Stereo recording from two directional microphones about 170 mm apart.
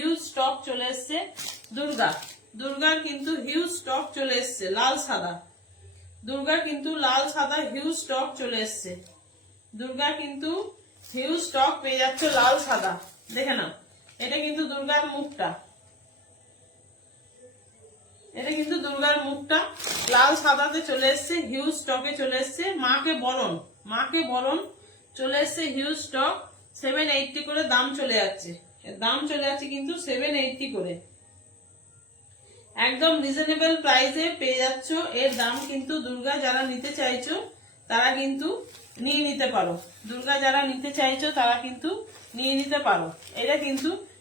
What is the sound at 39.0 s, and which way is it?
A woman's voice, 15° left (ahead or behind).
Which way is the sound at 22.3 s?
15° left (ahead or behind).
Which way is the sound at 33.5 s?
10° left (ahead or behind).